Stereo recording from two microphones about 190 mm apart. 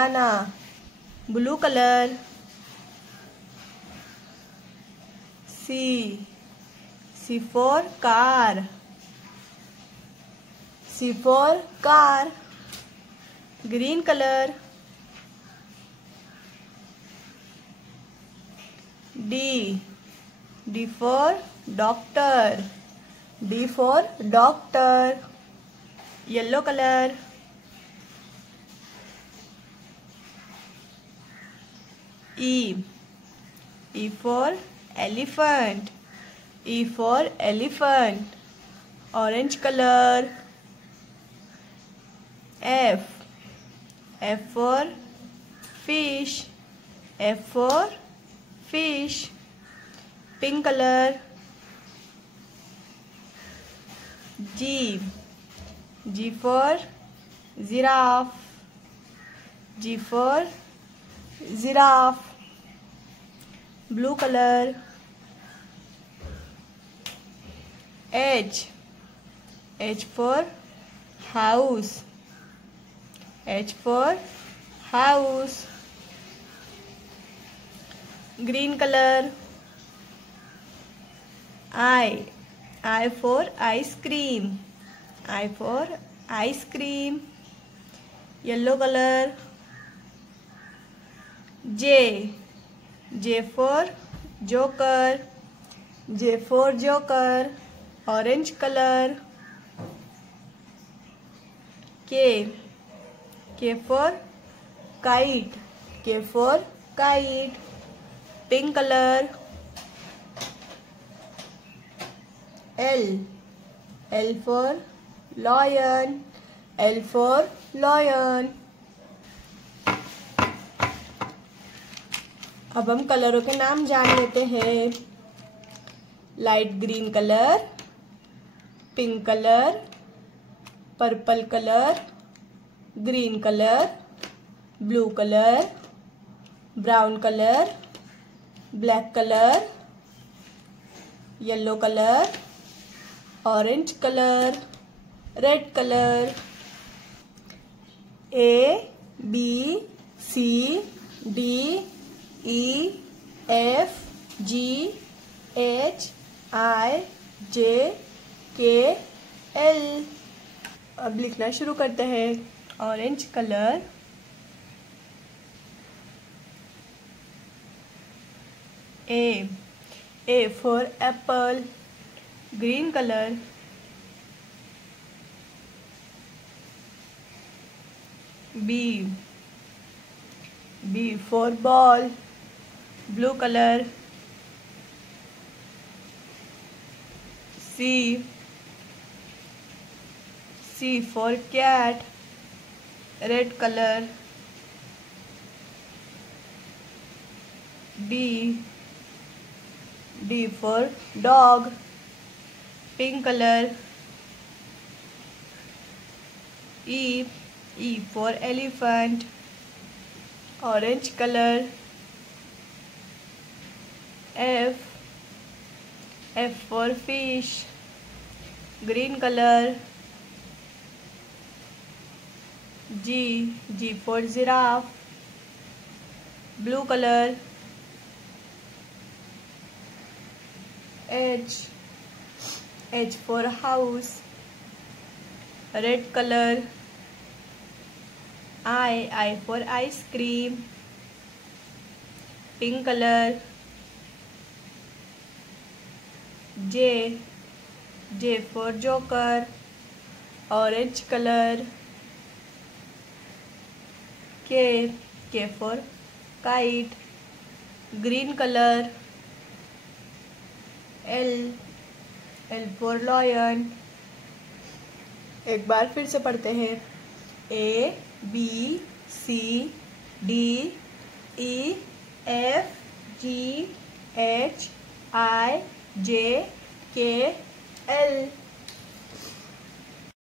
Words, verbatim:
banana, blue color. C, C for car, C for car, green color. D, D for doctor, D for doctor, yellow color. E, E for elephant, E for elephant, orange color. F, F for fish, F for fish, pink color. G, G for giraffe, G for giraffe, blue color. H, H for house, H for house, green color. I, I for ice cream, I for ice cream, yellow color. J, J for joker, J for joker, orange color. K, K for kite, K for kite, pink color. L, L for lion, L for lion. अब हम कलरों के नाम जान लेते हैं। Light green colour, pink colour, purple colour, green colour, blue colour, brown colour, black colour, yellow colour, orange colour, red colour. A B C D E F G H I जे के L. अब लिखना शुरू करते हैं। Orange colour, A A for Apple, green colour, B B for ball, blue colour, C C for cat, red colour, D D for dog, pink colour, E E for elephant, orange colour, F F for fish, green colour, ji ji for giraffe, blue colour, H H for house, red colour, I I for ice cream, pink colour, J J for joker, orange colour, के के for kite, green colour, L L for lion. एक बार फिर से पढ़ते हैं। A B C D E F G H I जे के L.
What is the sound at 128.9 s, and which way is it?
Speech, 25° right (ahead or behind).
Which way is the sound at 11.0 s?
20° right (ahead or behind).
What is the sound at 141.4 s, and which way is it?
Speech, 25° right (ahead or behind).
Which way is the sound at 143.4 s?
25° right (ahead or behind).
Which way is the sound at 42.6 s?
Centre (ahead or behind).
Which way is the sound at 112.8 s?
15° right (ahead or behind).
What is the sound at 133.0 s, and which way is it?
Speech, 25° right (ahead or behind).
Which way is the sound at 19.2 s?
5° right (ahead or behind).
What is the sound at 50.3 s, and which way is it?
A woman's voice, centre (ahead or behind).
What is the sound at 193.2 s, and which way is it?
Speech, centre (ahead or behind).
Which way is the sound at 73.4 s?
5° right (ahead or behind).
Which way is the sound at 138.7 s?
25° right (ahead or behind).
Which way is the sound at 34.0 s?
5° left (ahead or behind).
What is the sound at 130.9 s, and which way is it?
Speech, 25° right (ahead or behind).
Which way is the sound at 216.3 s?
5° left (ahead or behind).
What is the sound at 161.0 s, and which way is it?
A woman's voice, 15° left (ahead or behind).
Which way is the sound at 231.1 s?
15° left (ahead or behind).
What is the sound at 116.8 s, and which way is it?
Speech, 20° right (ahead or behind).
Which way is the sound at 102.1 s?
5° right (ahead or behind).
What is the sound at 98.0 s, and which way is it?
A woman's voice, 5° left (ahead or behind).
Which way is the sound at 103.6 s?
5° right (ahead or behind).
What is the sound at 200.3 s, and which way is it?
Speech, 15° left (ahead or behind).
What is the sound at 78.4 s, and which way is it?
A woman's voice, 5° left (ahead or behind).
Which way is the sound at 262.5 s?
15° left (ahead or behind).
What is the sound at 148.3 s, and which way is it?
Speech, 10° right (ahead or behind).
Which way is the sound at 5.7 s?
10° right (ahead or behind).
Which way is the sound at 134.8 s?
25° right (ahead or behind).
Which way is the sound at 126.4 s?
25° right (ahead or behind).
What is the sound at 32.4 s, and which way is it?
A woman's voice, centre (ahead or behind).